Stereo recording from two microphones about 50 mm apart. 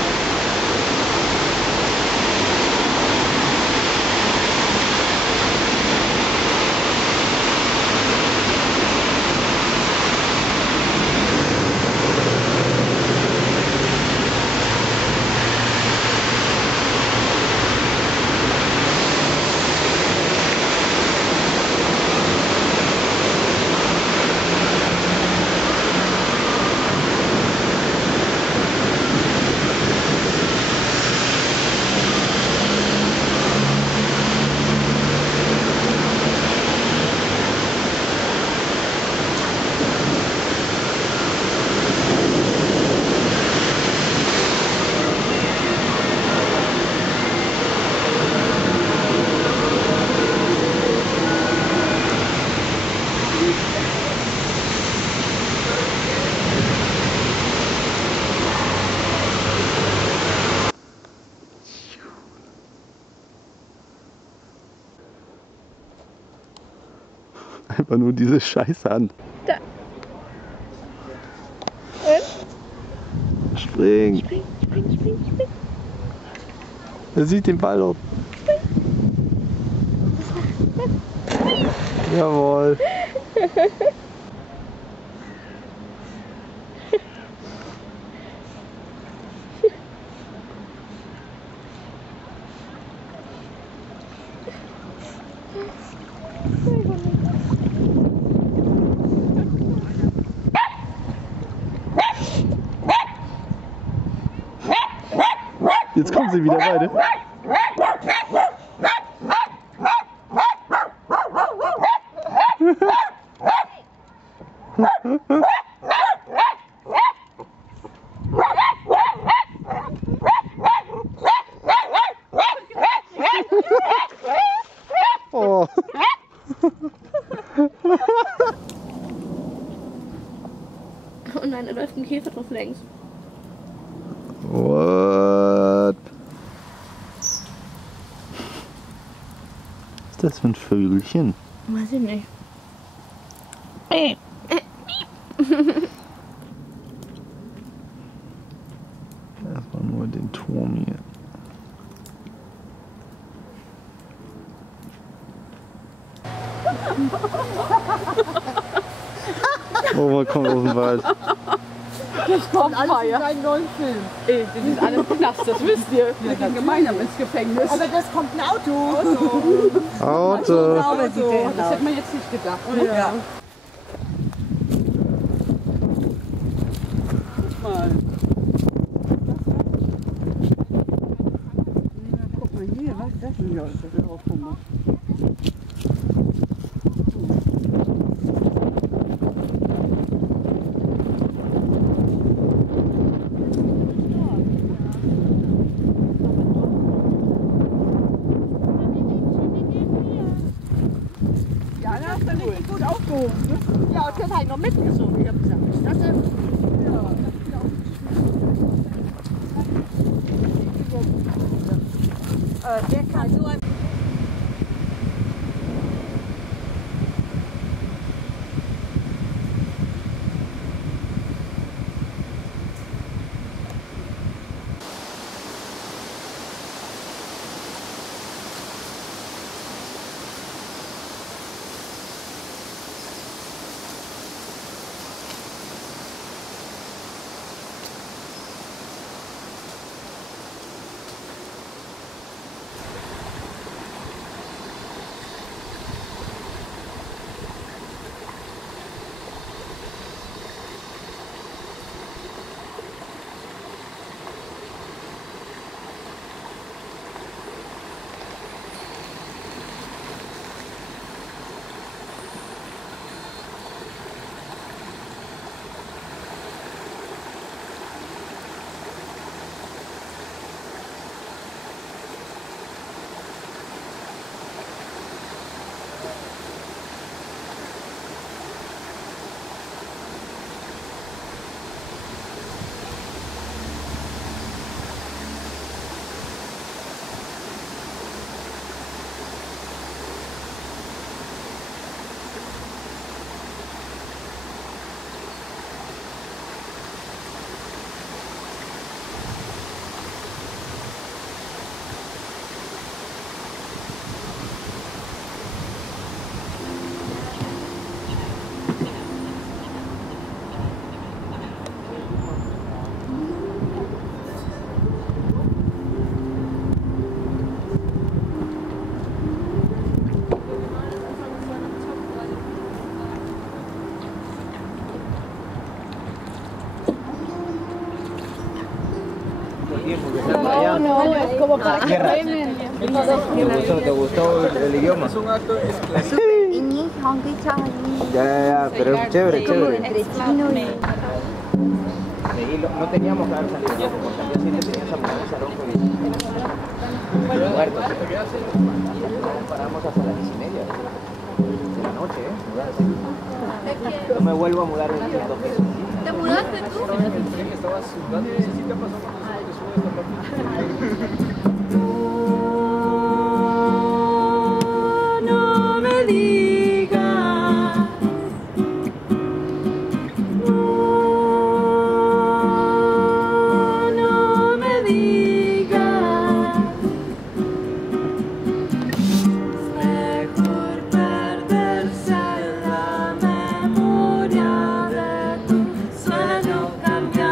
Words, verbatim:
Einfach nur diese Scheißhand. Da. Und? Spring. Spring, spring, spring, spring. Er sieht den Ball dort. Jawohl. Jetzt kommen sie wieder beide. Oh. Oh nein, da läuft ein Käfer drauf längs. What? Was ist das für ein Vögelchen? Weiß ich nicht. Äh. Erstmal nur den Turm hier. Oh, man kommt aus dem Wald. Das kommt alles in einen neuen Film. Ey, das ist alles Knast, das wisst ihr. Wir gehen gemeinsam ins Gefängnis. Aber das kommt ein Auto. Auto. Auto. Auto. Das hätte man jetzt nicht gedacht, oder? Ja. Guck mal. Guck mal hier, was ist das denn hier? Das ist auch Pumpe. Gut aufgehoben, ne? Ja, und das habe ich noch mitgesungen. Ich habe gesagt, ist das denn? Ja. 呃，别看这外。¿Te gustó el idioma? Es un acto Ya, ya, ya, pero es chévere, chévere. No teníamos que haber salido, como salía así, le tenías a poner ese rojo y muerto. Paramos hasta las diez y media de la noche, ¿eh? No me vuelvo a mudar en quinientos pesos. ¿Te mudaste tú? El tren estaba sudando y dice, sí te pasó cuando se sube esta parte. No me digas, no, no me digas, mejor perderse la memoria de tu sueño cambiar.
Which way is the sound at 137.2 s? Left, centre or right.
Centre.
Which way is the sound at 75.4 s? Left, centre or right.
Centre.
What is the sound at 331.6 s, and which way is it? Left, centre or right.
A woman's voice, centre.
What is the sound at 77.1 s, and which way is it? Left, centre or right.
Speech, centre.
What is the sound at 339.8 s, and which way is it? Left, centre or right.
A woman's voice, centre.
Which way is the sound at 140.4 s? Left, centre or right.
Centre.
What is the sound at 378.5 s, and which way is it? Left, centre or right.
Music, centre.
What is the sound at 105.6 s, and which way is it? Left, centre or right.
Dog, centre.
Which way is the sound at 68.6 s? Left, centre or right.
Centre.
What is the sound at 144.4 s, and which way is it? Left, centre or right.
Owl, right.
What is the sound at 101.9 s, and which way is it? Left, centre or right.
Dog, centre.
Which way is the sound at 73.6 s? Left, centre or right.
Centre.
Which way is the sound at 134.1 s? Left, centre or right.
Centre.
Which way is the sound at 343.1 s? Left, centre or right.
Centre.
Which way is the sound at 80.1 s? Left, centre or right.
Centre.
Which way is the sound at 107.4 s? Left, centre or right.
Centre.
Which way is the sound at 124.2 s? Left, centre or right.
Right.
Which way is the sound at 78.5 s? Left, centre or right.
Centre.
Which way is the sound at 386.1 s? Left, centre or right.
Centre.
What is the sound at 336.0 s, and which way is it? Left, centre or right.
Speech, right.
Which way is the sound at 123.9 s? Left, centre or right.
Centre.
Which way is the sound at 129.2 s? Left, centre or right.
Centre.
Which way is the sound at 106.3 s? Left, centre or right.
Centre.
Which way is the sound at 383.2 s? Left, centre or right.
Centre.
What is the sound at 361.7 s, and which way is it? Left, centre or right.
Music, centre.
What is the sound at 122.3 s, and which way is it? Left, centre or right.
Dog, centre.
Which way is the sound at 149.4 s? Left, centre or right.
Centre.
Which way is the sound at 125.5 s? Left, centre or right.
Centre.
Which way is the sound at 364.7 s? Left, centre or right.
Centre.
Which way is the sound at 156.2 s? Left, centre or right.
Centre.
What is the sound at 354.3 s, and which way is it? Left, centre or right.
Speech, centre.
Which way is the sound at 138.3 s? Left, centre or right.
Centre.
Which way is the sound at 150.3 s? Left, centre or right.
Centre.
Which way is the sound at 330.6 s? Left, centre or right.
Centre.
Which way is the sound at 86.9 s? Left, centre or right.
Centre.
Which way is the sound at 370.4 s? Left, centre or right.
Centre.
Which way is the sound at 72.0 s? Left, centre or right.
Centre.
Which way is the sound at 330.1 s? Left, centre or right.
Centre.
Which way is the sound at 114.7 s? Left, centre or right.
Centre.